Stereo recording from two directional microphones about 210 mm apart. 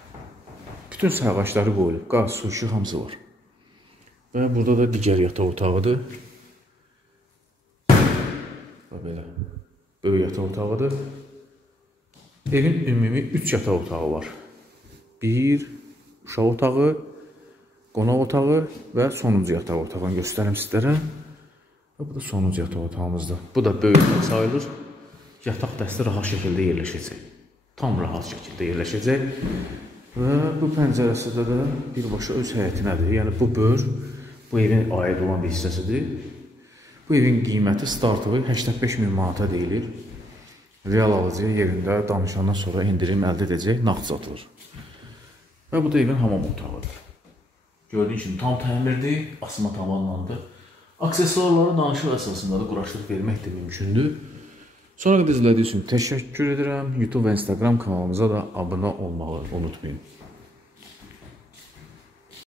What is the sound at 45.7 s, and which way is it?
A man's voice, 5° right (ahead or behind).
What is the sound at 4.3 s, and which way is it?
Speech, 40° right (ahead or behind).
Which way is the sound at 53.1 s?
Centre (ahead or behind).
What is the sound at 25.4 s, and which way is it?
A man's voice, 5° left (ahead or behind).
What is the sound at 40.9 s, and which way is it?
Speech, 15° right (ahead or behind).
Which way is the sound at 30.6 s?
15° right (ahead or behind).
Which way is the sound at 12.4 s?
10° right (ahead or behind).